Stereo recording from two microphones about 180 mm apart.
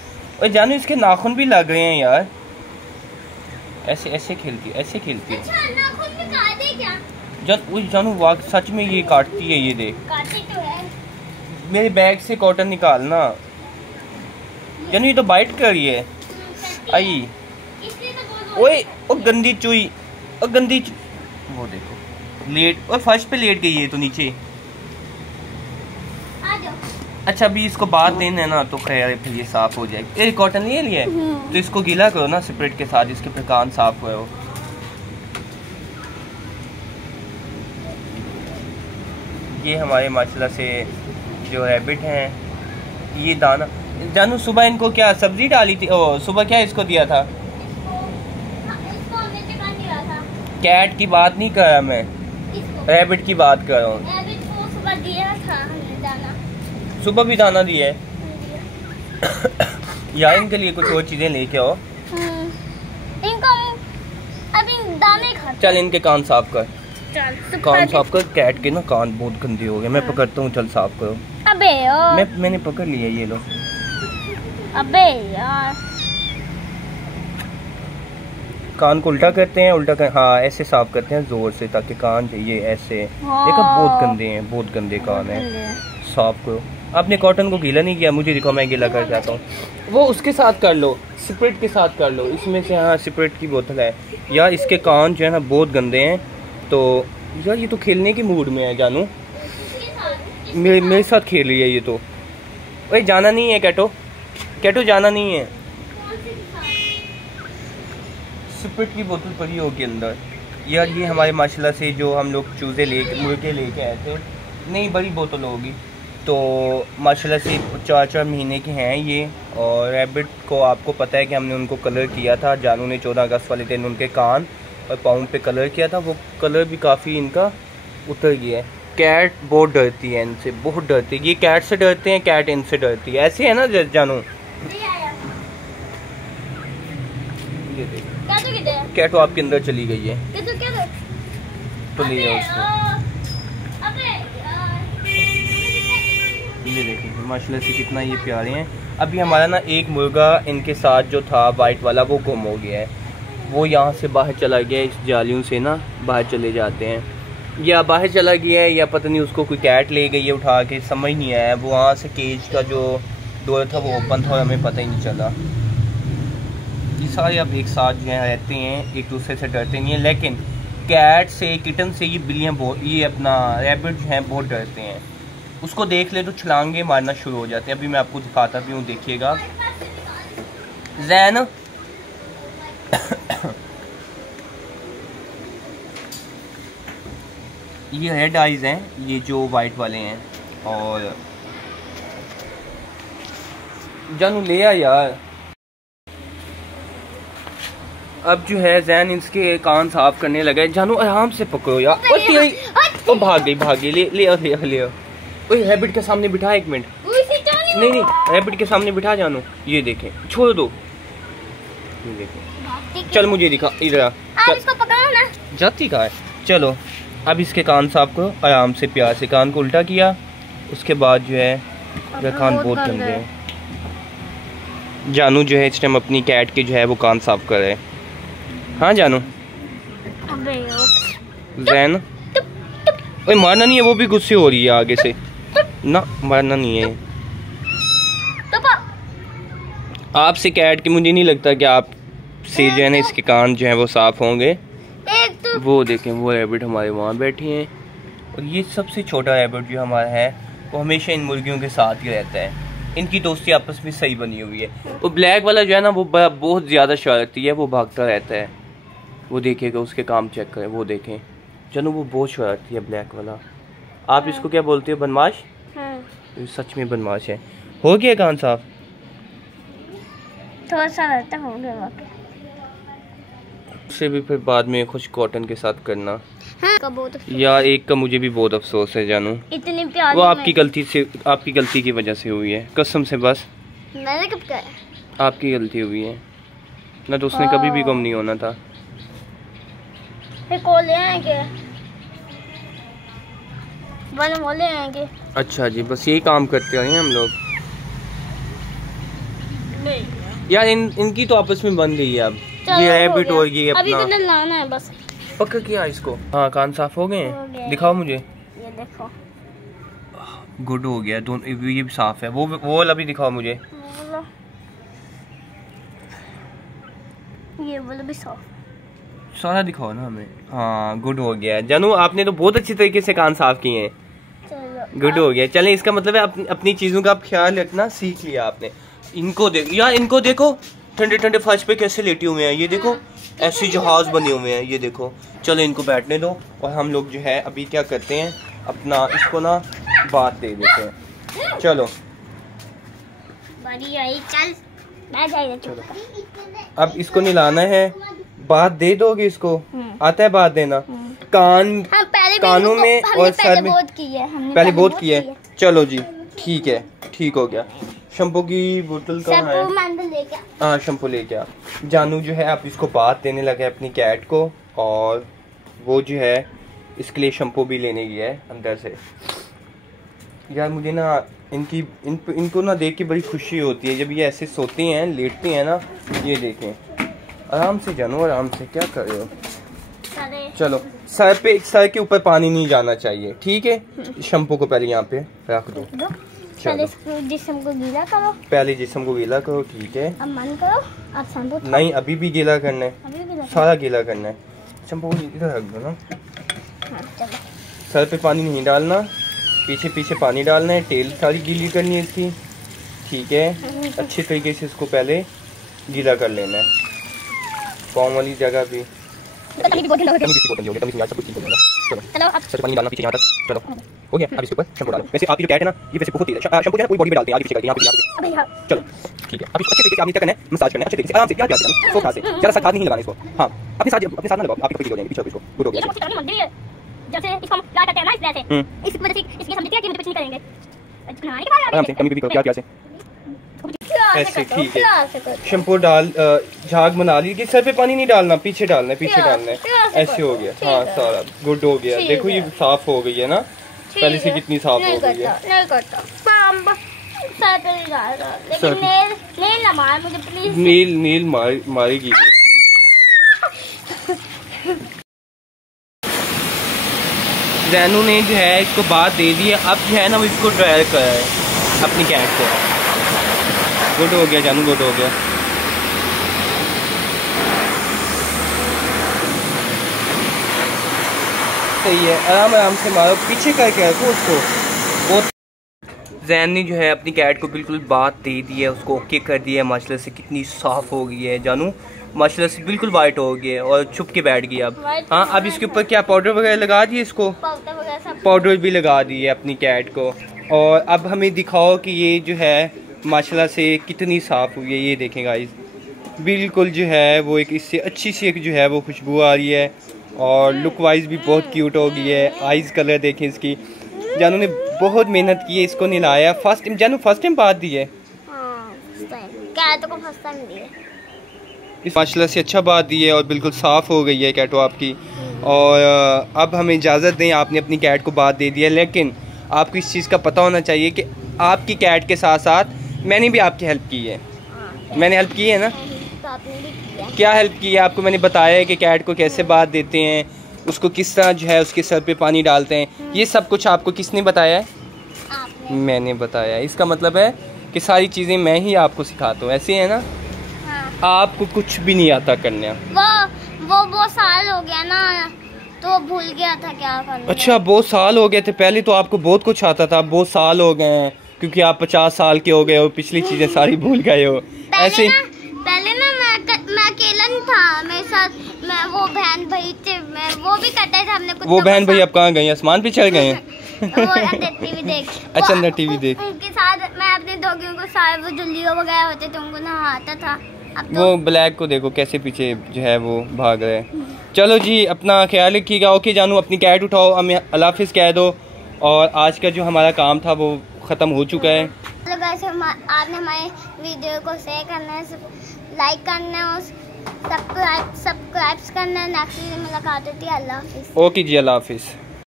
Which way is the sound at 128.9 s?
10° right (ahead or behind).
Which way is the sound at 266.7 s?
10° right (ahead or behind).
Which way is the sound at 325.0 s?
10° right (ahead or behind).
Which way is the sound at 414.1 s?
20° right (ahead or behind).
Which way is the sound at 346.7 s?
15° right (ahead or behind).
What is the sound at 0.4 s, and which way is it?
Speech, 20° right (ahead or behind).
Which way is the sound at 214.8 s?
40° right (ahead or behind).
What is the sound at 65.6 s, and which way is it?
A man's voice, 25° right (ahead or behind).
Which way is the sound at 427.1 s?
10° left (ahead or behind).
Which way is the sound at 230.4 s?
15° left (ahead or behind).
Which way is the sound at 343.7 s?
80° left.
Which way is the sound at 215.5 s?
20° right (ahead or behind).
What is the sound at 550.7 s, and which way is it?
Speech, 25° right (ahead or behind).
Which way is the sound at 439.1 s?
50° left (ahead or behind).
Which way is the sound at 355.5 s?
5° left (ahead or behind).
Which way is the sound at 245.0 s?
5° left (ahead or behind).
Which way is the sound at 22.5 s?
10° right (ahead or behind).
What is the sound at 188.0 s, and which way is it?
Speech, 15° left (ahead or behind).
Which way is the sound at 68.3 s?
10° right (ahead or behind).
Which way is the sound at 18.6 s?
20° right (ahead or behind).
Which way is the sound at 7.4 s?
30° right (ahead or behind).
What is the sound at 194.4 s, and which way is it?
Speech, 15° right (ahead or behind).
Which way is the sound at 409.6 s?
40° left (ahead or behind).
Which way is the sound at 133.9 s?
10° left (ahead or behind).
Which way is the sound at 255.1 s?
Centre (ahead or behind).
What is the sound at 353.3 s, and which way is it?
A woman's voice, 45° left (ahead or behind).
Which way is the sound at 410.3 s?
15° right (ahead or behind).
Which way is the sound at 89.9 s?
25° right (ahead or behind).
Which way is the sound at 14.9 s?
20° right (ahead or behind).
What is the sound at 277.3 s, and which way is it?
Speech, 10° right (ahead or behind).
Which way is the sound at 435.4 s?
10° right (ahead or behind).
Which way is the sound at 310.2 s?
Centre (ahead or behind).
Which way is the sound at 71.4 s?
30° right (ahead or behind).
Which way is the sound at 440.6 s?
10° right (ahead or behind).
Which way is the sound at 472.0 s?
15° right (ahead or behind).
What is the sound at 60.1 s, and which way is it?
Speech, 15° right (ahead or behind).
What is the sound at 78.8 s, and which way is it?
Speech, 15° right (ahead or behind).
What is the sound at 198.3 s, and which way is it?
Speech, 15° right (ahead or behind).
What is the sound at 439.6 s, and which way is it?
Frying, 40° left (ahead or behind).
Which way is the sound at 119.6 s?
15° right (ahead or behind).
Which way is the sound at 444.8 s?
45° left (ahead or behind).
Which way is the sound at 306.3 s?
5° right (ahead or behind).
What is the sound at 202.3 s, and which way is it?
Speech, 25° right (ahead or behind).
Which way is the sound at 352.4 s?
10° right (ahead or behind).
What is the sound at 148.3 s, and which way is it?
Speech, 5° right (ahead or behind).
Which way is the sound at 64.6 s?
75° right (ahead or behind).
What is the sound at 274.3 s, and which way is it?
Speech, 5° left (ahead or behind).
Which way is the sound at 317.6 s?
5° left (ahead or behind).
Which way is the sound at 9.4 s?
80° right.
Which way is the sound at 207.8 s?
45° right (ahead or behind).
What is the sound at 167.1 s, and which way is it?
Speech, 5° left (ahead or behind).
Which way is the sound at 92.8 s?
20° right (ahead or behind).